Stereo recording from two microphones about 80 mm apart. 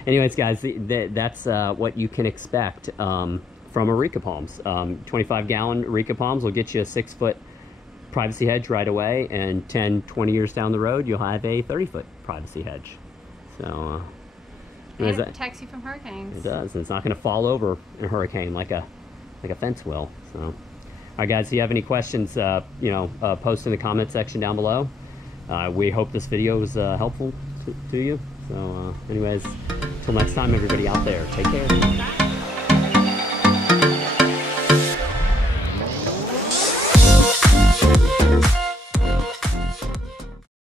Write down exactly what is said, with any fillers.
Anyways, guys, th th that's uh, what you can expect um, from Eureka Palms. Um, twenty-five gallon Eureka Palms will get you a six foot privacy hedge right away, and ten, twenty years down the road, you'll have a thirty foot privacy hedge. So, uh, and it that, protects you from hurricanes. It does, and it's not going to fall over in a hurricane like a like a fence will. So, all right, guys, if you have any questions, uh, you know, uh, post in the comment section down below. Uh, we hope this video was uh, helpful to, to you. So, uh, anyways, till next time, everybody out there, take care. Bye.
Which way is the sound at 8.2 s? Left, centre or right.
Left.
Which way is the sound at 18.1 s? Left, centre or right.
Left.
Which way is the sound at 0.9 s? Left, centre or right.
Left.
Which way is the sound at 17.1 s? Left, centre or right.
Right.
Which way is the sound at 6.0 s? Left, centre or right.
Left.